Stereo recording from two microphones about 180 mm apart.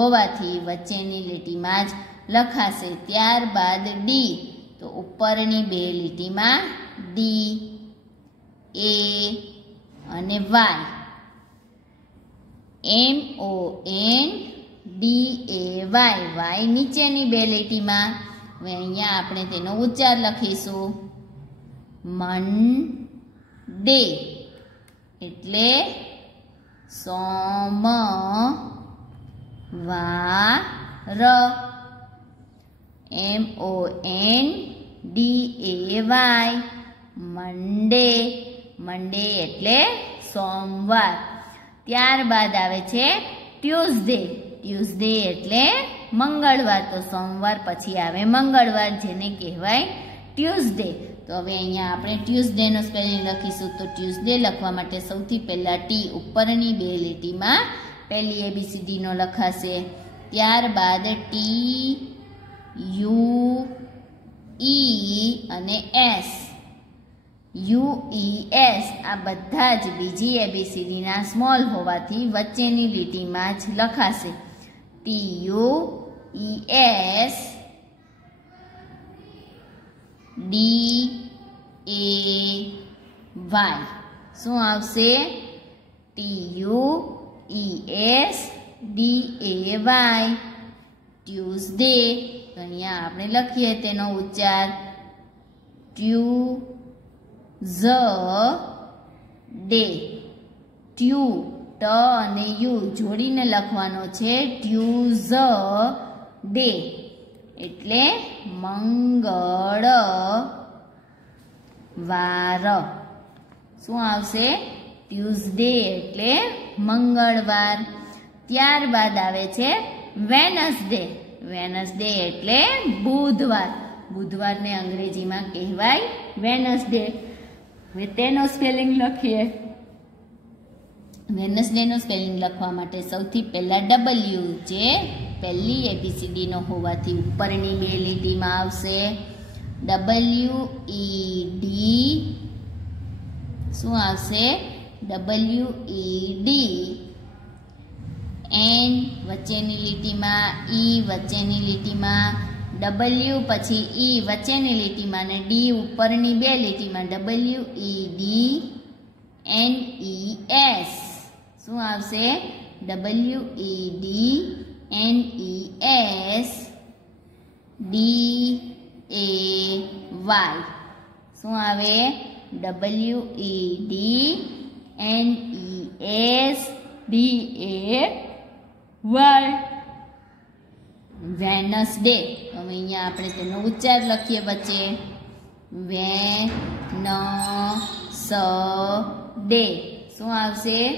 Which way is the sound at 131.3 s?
20° left (ahead or behind).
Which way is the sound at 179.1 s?
10° left (ahead or behind).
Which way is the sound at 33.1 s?
15° left (ahead or behind).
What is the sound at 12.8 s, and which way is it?
A woman's voice, 25° left (ahead or behind).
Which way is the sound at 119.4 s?
10° left (ahead or behind).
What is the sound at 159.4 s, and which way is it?
Music, 20° left (ahead or behind).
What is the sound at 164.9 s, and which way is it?
Music, 20° left (ahead or behind).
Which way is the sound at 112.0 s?
15° left (ahead or behind).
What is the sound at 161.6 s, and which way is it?
A woman's voice, 15° left (ahead or behind).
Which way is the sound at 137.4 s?
10° left (ahead or behind).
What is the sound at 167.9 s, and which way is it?
A woman's voice, 20° left (ahead or behind).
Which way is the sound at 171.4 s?
10° left (ahead or behind).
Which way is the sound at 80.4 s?
20° left (ahead or behind).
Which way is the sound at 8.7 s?
20° left (ahead or behind).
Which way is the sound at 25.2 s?
20° left (ahead or behind).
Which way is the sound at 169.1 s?
20° left (ahead or behind).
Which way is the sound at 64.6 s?
20° left (ahead or behind).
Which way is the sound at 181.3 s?
15° left (ahead or behind).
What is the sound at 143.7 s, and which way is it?
Music, 25° left (ahead or behind).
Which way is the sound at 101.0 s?
15° left (ahead or behind).